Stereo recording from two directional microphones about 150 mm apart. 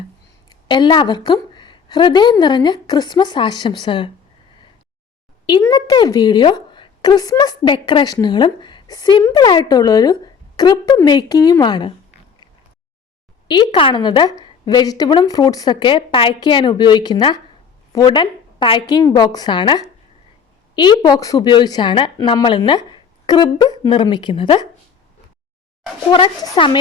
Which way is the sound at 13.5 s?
30° left (ahead or behind).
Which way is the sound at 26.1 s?
35° left (ahead or behind).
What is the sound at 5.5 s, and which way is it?
A woman's voice, 30° left (ahead or behind).